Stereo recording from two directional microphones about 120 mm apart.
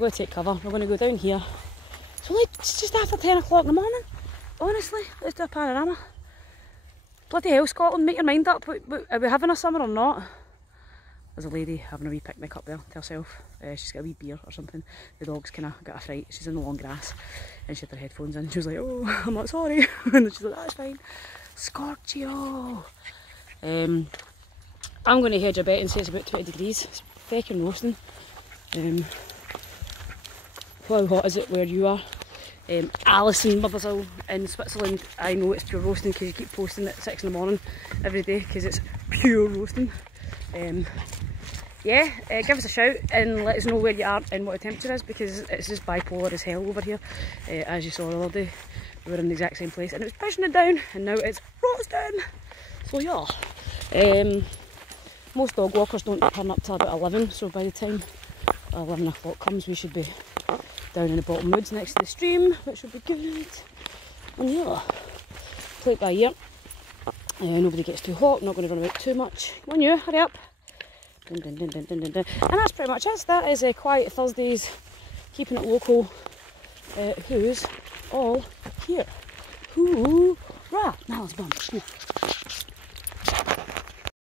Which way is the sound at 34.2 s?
30° left (ahead or behind).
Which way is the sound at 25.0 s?
50° left (ahead or behind).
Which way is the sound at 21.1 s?
15° left (ahead or behind).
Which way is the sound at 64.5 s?
40° left (ahead or behind).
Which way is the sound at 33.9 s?
20° left (ahead or behind).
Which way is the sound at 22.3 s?
30° left (ahead or behind).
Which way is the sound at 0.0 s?
40° left (ahead or behind).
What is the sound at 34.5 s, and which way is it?
Speech, 10° right (ahead or behind).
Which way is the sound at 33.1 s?
30° left (ahead or behind).